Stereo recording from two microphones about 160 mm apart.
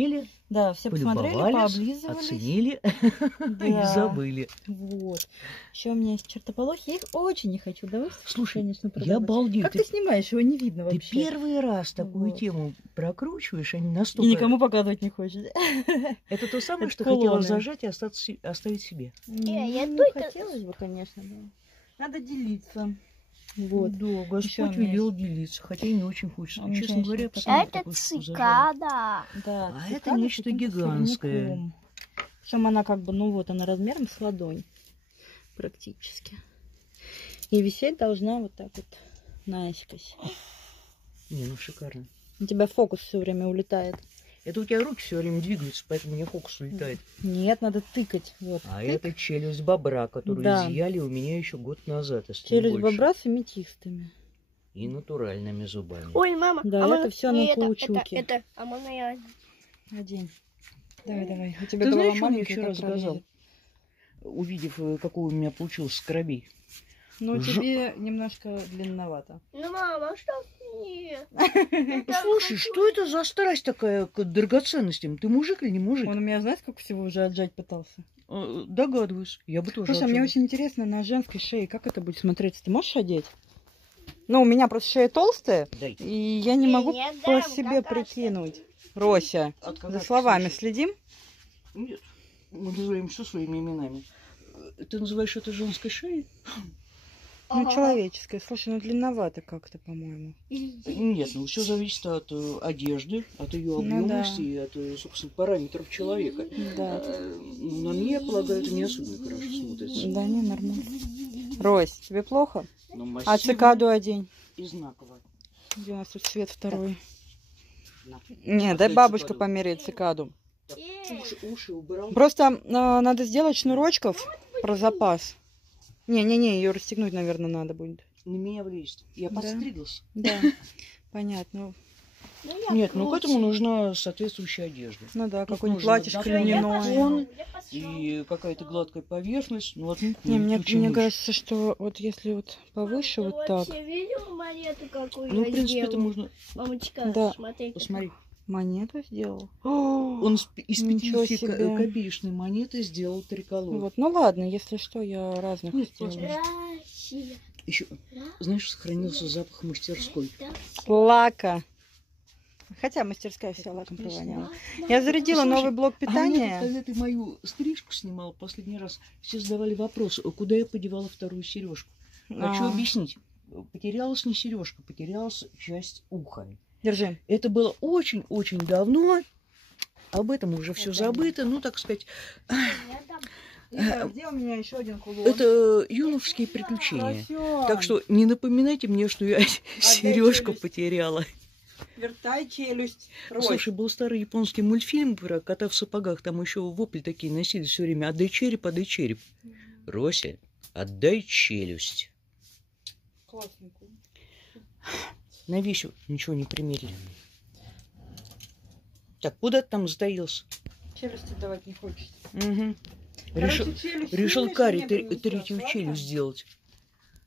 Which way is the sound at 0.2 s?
35° left (ahead or behind).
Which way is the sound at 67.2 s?
55° left (ahead or behind).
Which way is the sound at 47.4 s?
35° left (ahead or behind).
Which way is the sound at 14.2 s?
35° left (ahead or behind).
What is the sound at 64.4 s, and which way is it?
Speech, 10° left (ahead or behind).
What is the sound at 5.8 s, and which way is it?
Speech, 40° left (ahead or behind).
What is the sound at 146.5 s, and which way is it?
Speech, 35° right (ahead or behind).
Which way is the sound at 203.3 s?
45° right (ahead or behind).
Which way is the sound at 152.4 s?
5° left (ahead or behind).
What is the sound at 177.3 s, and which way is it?
Speech, 5° left (ahead or behind).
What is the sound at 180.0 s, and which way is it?
Speech, 20° right (ahead or behind).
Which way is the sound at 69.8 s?
5° left (ahead or behind).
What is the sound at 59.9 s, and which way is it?
Speech, 85° left.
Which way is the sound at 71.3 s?
75° left (ahead or behind).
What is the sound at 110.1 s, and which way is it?
Speech, 20° right (ahead or behind).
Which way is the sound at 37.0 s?
60° left (ahead or behind).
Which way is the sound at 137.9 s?
5° left (ahead or behind).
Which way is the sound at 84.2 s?
15° left (ahead or behind).